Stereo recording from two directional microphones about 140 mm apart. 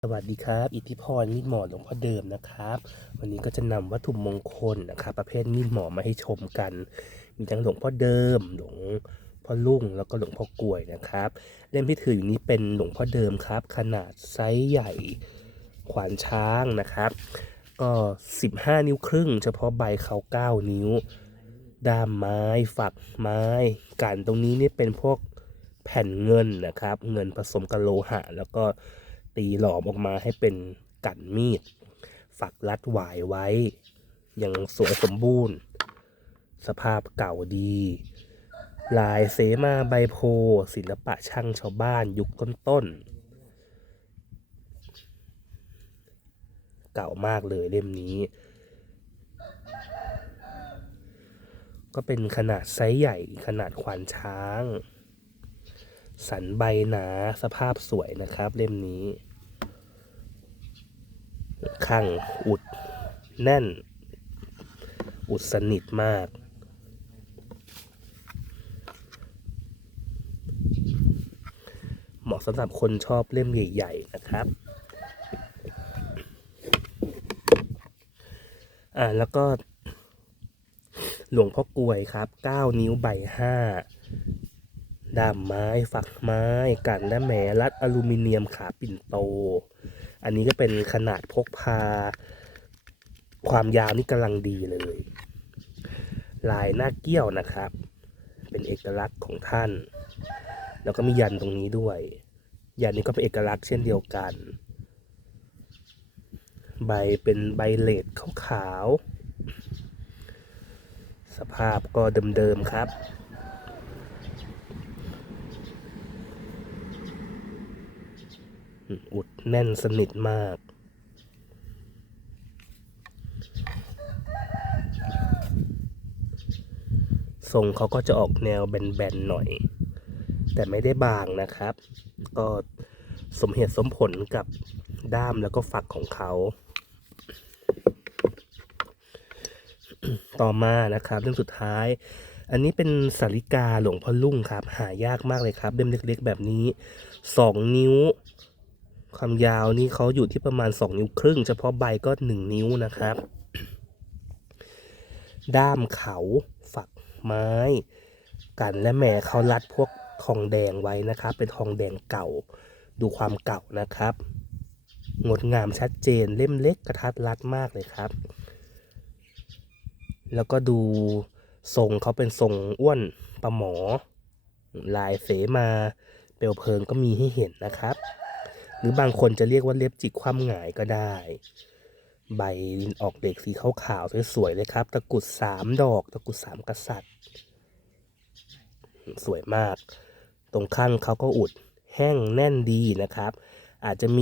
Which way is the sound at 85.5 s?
25° left (ahead or behind).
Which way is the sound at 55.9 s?
20° left (ahead or behind).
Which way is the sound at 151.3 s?
20° left (ahead or behind).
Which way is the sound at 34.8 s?
Centre (ahead or behind).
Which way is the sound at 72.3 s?
20° left (ahead or behind).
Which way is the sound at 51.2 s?
20° left (ahead or behind).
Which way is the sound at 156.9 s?
10° left (ahead or behind).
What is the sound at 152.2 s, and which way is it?
Speech, 5° left (ahead or behind).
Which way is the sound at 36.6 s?
20° left (ahead or behind).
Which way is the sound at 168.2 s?
10° left (ahead or behind).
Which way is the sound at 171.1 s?
15° left (ahead or behind).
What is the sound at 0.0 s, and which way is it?
Speech, 25° left (ahead or behind).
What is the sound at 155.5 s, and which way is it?
Speech, 25° left (ahead or behind).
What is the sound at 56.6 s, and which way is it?
Speech, 25° left (ahead or behind).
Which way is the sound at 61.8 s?
25° left (ahead or behind).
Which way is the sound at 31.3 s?
20° left (ahead or behind).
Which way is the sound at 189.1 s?
20° left (ahead or behind).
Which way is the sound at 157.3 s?
25° left (ahead or behind).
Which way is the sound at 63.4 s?
25° left (ahead or behind).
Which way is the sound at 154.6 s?
20° left (ahead or behind).